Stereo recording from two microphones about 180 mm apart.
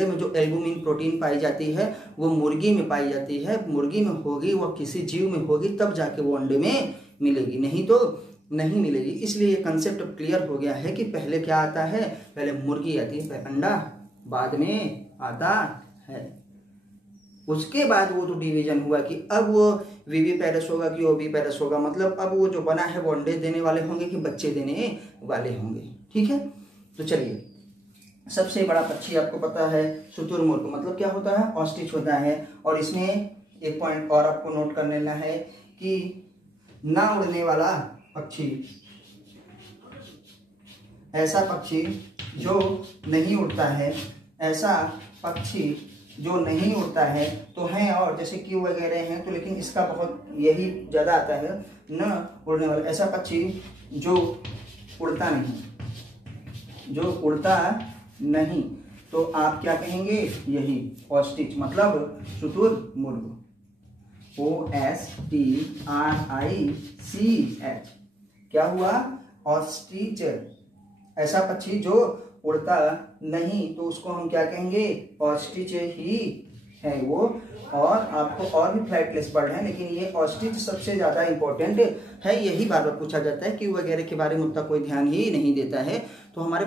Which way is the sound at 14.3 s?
10° left (ahead or behind).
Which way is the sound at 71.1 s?
20° right (ahead or behind).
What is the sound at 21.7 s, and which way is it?
A man's voice, centre (ahead or behind).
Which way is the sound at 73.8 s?
10° right (ahead or behind).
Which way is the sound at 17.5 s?
10° left (ahead or behind).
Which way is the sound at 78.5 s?
15° right (ahead or behind).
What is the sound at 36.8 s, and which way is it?
Speech, 20° right (ahead or behind).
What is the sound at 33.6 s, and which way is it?
Speech, 20° right (ahead or behind).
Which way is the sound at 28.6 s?
10° right (ahead or behind).